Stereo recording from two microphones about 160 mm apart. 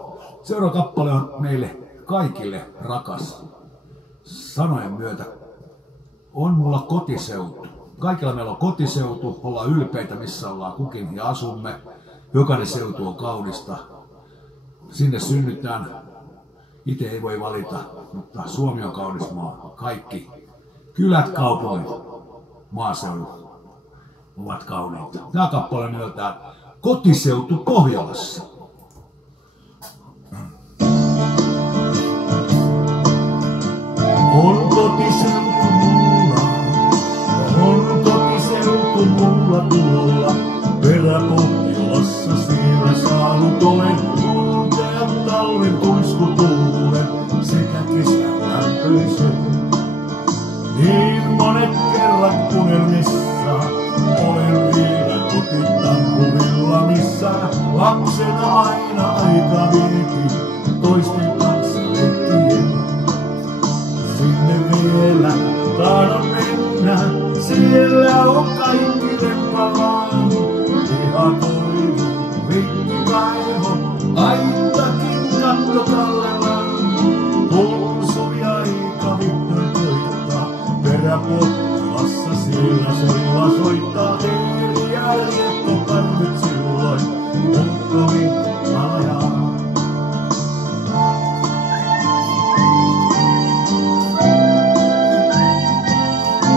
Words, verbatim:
Seuraava kappale on meille kaikille rakas. Sanojen myötä on mulla kotiseutu. Kaikilla meillä on kotiseutu, ollaan ylpeitä missä ollaan kukin ja asumme. Jokainen seutu on kaunista. Sinne synnytään. Itse ei voi valita, mutta Suomi on kaunis maa. Kaikki kylät, kaupungit, maaseudut ovat kauniita. Tämä kappale on nimeltään Kotiseutu Pohjolassa. On kotiseutu mulla, on kotiseutu mulla tuolla Perä-Pohjolassa, siellä saanut olen tuntea talven tuiskutuulen sekä kesän lämpöisen. Niin monet kerrat unelmissa olen vielä kotitanhuvilla, missä lapsena aina aika vietin toisten kanssa leikkien. Sinne vielä tahdon mennä, siellä on kaikki rempallaan. Lihakoivu, rikkikaivo, aittakin katto kallellaan. Pulsuvi aika vihdoin koittaa, Perä-Pohjolassa siellä soilla soittaa. Teeri ja riekko karvet silloin, ukkomin ajaa.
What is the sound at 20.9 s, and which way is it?
Speech, 5° left (ahead or behind).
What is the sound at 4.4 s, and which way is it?
A man's voice, centre (ahead or behind).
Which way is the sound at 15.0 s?
5° left (ahead or behind).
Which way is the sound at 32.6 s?
30° right (ahead or behind).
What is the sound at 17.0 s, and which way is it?
A man's voice, 10° left (ahead or behind).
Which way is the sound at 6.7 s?
5° left (ahead or behind).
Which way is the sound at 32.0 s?
50° right (ahead or behind).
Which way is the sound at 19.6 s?
5° left (ahead or behind).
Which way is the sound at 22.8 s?
10° left (ahead or behind).